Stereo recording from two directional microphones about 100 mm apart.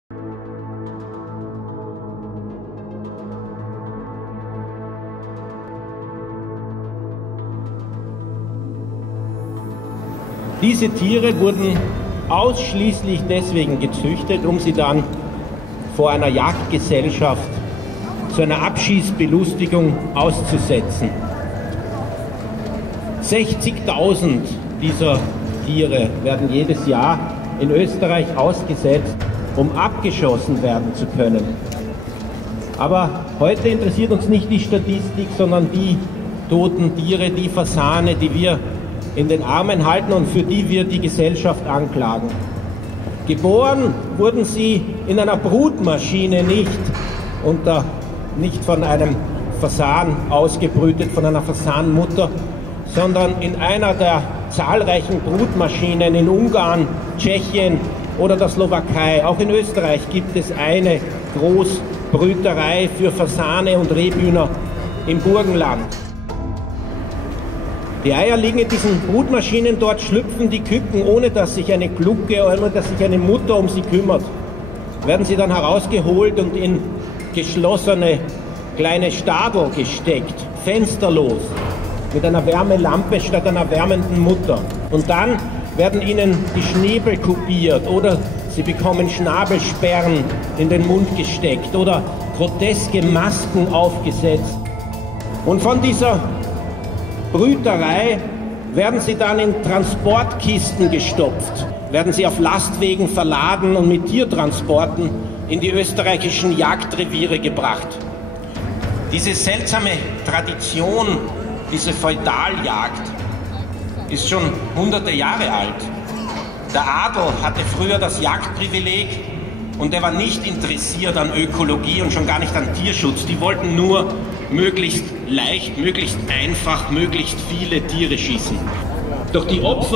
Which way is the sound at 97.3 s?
20° left (ahead or behind).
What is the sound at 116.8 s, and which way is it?
A man's voice, 25° left (ahead or behind).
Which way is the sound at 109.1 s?
25° left (ahead or behind).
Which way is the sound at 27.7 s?
15° left (ahead or behind).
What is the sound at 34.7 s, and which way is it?
A man's voice, 15° left (ahead or behind).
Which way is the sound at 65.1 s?
20° left (ahead or behind).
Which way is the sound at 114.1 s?
25° left (ahead or behind).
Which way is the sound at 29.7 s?
20° left (ahead or behind).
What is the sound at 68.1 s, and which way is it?
Speech, 20° left (ahead or behind).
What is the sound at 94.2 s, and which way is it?
A man's voice, 15° left (ahead or behind).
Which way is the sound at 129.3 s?
Centre (ahead or behind).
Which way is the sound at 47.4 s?
15° left (ahead or behind).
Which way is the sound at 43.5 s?
20° left (ahead or behind).